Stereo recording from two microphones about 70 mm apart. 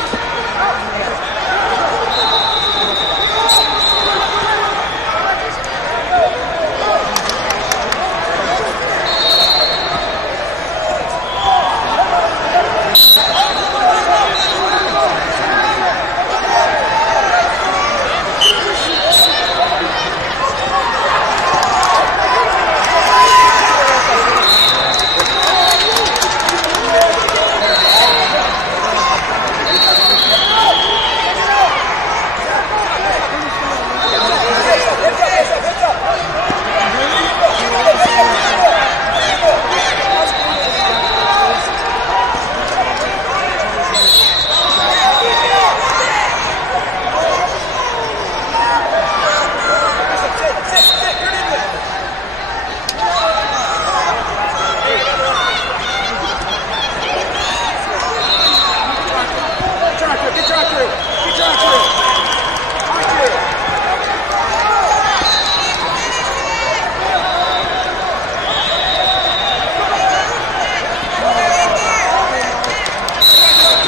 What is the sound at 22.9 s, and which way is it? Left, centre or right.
Run, right.